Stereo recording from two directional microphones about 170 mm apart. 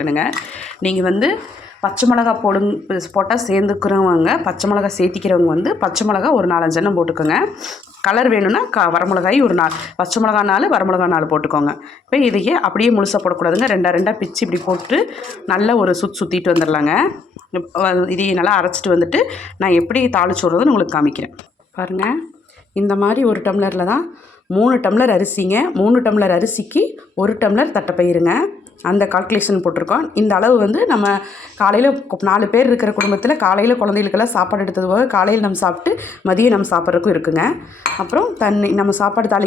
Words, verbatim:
பண்ணுங்க. நீங்கள் வந்து பச்சை மிளகா போடும் போட்டால் சேர்ந்துக்கிறவங்க பச்சை மிளகா சேர்த்திக்கிறவங்க வந்து பச்சை மிளகா ஒரு நாலஞ்சு எண்ணம் போட்டுக்கோங்க. கலர் வேணும்னா க வரமிளகாய் ஒரு நாலு, பச்சை மிளகா நாலு, வரமிளகா நாலு போட்டுக்கோங்க. இப்போ இதையே அப்படியே முழுசாக போடக்கூடாதுங்க, ரெண்டாக ரெண்டாக பிச்சு இப்படி போட்டு நல்லா ஒரு சுற்றி சுற்றிட்டு வந்துடலாங்க. இதையே நல்லா அரைச்சிட்டு வந்துட்டு நான் எப்படி தாளிச்சு விட்றதுன்னு உங்களுக்கு காமிக்கிறேன் பாருங்கள். இந்த மாதிரி ஒரு டம்ளரில் தான் மூணு டம்ளர் அரிசிங்க, மூணு டம்ளர் அரிசிக்கு ஒரு டம்ளர் தட்டைப்பயிருங்க, அந்த கால்குலேஷன் போட்டிருக்கோம். இந்த அளவு வந்து நம்ம காலையில் நாலு பேர் இருக்கிற குடும்பத்தில் காலையில் குழந்தைகளுக்கெல்லாம் சாப்பாடு எடுத்தது போக காலையில் நம்ம சாப்பிட்டு மதியம் நம்ம சாப்பிட்றதுக்கும் இருக்குங்க. அப்புறம் தண்ணி நம்ம சாப்பாடு தாளி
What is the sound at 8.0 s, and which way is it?
A woman's voice, centre (ahead or behind).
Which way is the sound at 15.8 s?
Centre (ahead or behind).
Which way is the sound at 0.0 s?
10° left (ahead or behind).